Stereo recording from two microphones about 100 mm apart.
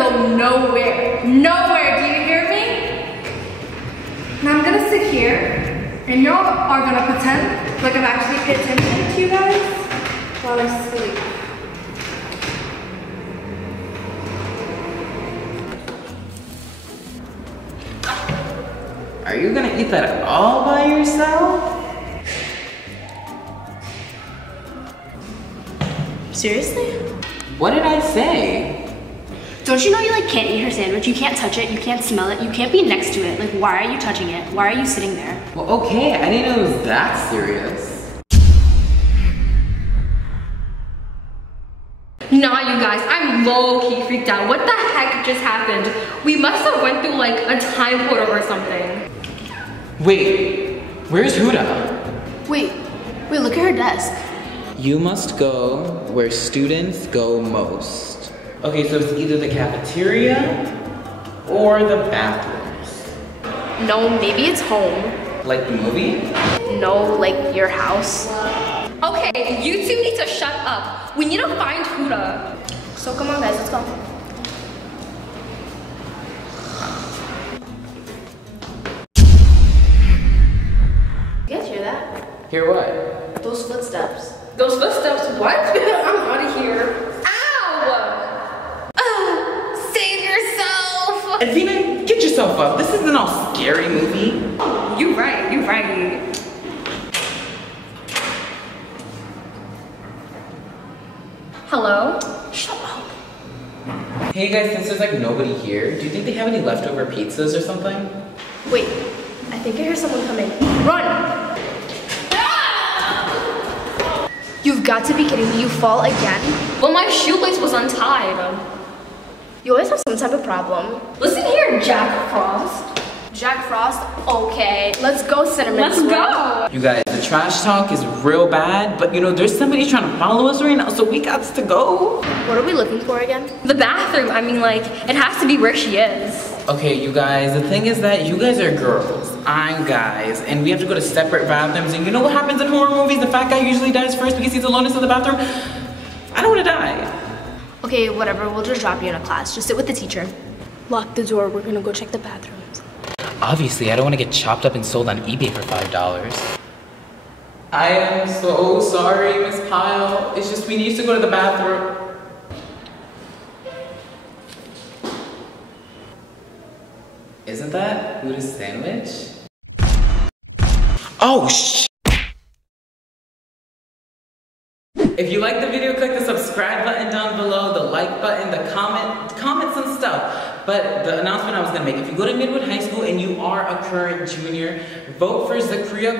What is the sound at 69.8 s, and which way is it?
A woman's voice, centre (ahead or behind).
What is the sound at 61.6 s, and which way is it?
A man's voice, centre (ahead or behind).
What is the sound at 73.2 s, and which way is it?
Speech, 10° right (ahead or behind).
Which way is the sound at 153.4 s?
5° left (ahead or behind).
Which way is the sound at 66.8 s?
Centre (ahead or behind).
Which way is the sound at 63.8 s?
5° right (ahead or behind).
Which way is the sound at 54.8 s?
60° right (ahead or behind).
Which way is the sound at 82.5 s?
30° right (ahead or behind).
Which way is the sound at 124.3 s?
5° right (ahead or behind).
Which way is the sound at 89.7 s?
Centre (ahead or behind).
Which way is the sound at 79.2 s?
Centre (ahead or behind).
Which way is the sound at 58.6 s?
5° left (ahead or behind).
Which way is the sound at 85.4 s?
15° right (ahead or behind).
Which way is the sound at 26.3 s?
Centre (ahead or behind).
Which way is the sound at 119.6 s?
Centre (ahead or behind).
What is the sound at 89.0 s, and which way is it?
Sigh, centre (ahead or behind).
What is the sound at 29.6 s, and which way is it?
A woman's voice, 5° left (ahead or behind).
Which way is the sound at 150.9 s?
10° left (ahead or behind).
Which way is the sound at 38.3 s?
Centre (ahead or behind).